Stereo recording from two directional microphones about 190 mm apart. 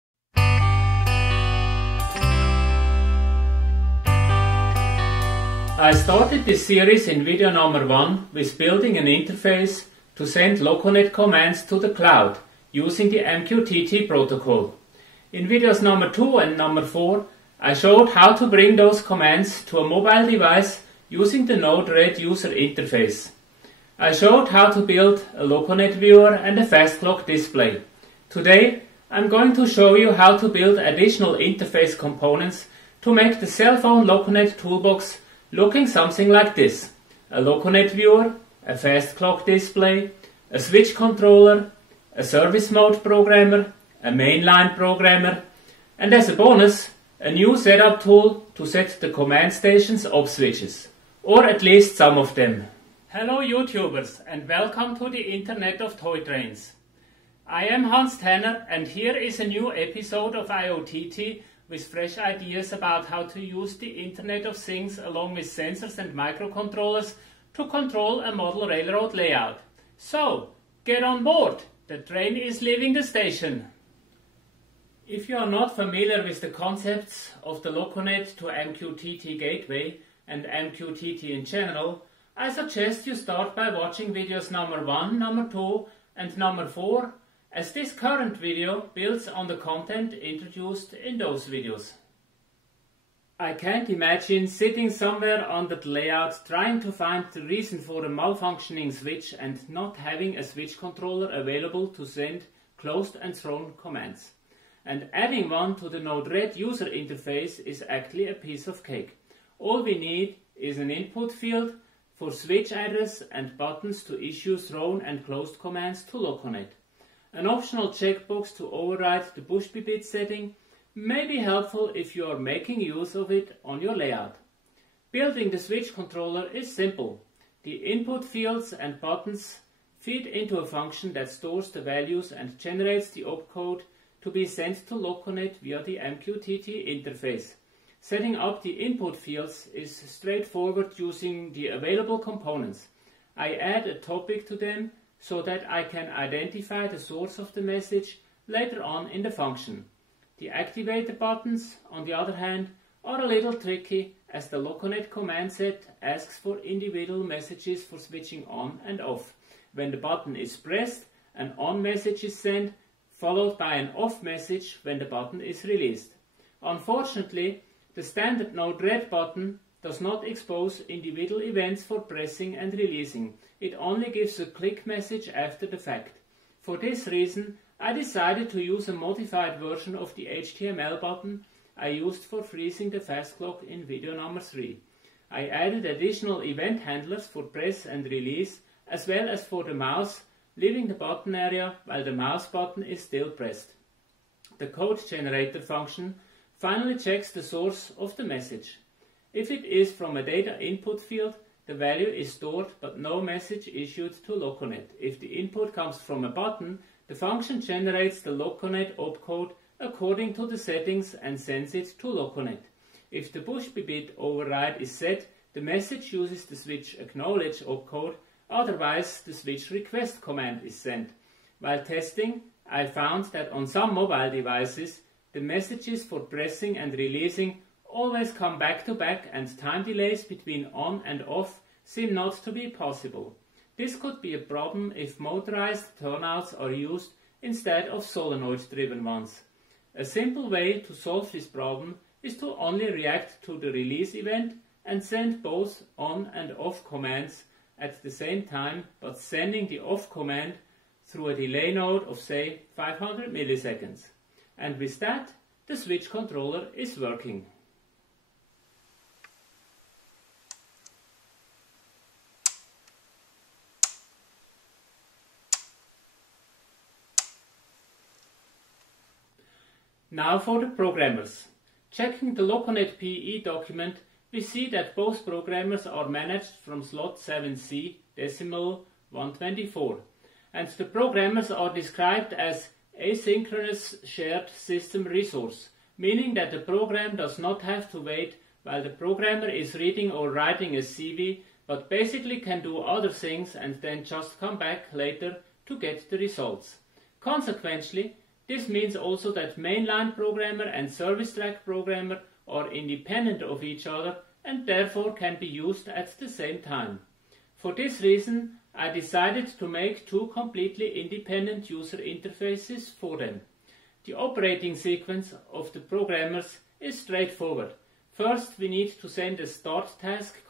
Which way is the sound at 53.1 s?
15° left (ahead or behind).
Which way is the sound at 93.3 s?
15° left (ahead or behind).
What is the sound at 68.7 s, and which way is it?
Speech, 15° left (ahead or behind).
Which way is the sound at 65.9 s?
15° left (ahead or behind).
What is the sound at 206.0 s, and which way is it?
Speech, 15° left (ahead or behind).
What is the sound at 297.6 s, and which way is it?
Speech, 10° left (ahead or behind).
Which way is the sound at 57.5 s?
15° left (ahead or behind).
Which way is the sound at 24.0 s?
15° left (ahead or behind).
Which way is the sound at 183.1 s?
15° left (ahead or behind).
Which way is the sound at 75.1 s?
10° left (ahead or behind).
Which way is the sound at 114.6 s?
15° left (ahead or behind).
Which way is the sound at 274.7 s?
10° left (ahead or behind).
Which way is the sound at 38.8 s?
15° left (ahead or behind).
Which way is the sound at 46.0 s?
15° left (ahead or behind).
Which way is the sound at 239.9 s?
15° left (ahead or behind).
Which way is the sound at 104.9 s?
15° left (ahead or behind).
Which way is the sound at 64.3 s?
15° left (ahead or behind).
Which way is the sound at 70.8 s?
15° left (ahead or behind).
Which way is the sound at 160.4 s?
15° left (ahead or behind).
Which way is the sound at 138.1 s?
15° left (ahead or behind).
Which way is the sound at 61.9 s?
15° left (ahead or behind).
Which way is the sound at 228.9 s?
15° left (ahead or behind).